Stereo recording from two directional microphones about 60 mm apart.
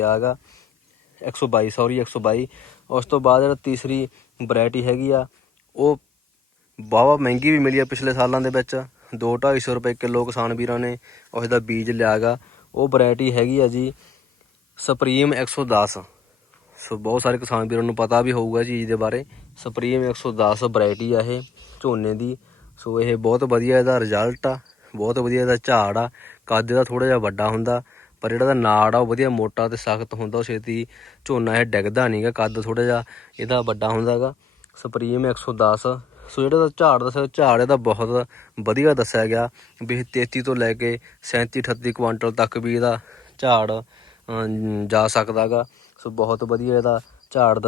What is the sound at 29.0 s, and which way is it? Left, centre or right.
A man's voice, centre.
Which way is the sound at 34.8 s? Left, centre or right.
Left.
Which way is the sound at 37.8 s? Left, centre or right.
Right.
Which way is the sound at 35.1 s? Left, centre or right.
Left.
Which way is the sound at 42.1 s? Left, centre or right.
Centre.